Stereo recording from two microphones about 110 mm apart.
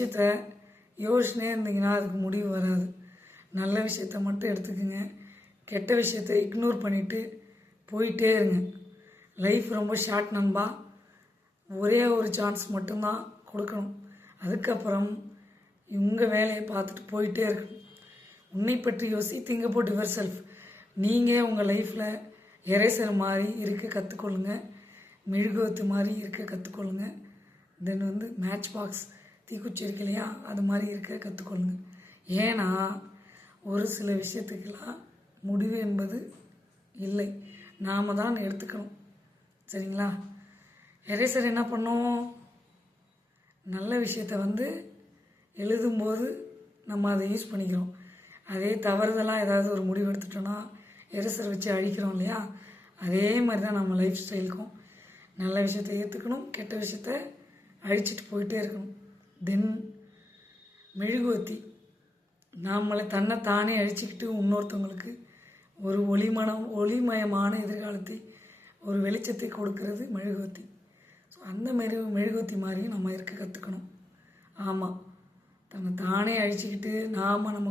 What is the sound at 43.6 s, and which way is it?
A woman's voice, 20° right (ahead or behind).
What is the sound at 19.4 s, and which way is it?
A woman's voice, 20° right (ahead or behind).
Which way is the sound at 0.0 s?
20° right (ahead or behind).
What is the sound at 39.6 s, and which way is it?
A woman's voice, 20° right (ahead or behind).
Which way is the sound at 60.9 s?
20° right (ahead or behind).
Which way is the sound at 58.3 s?
20° right (ahead or behind).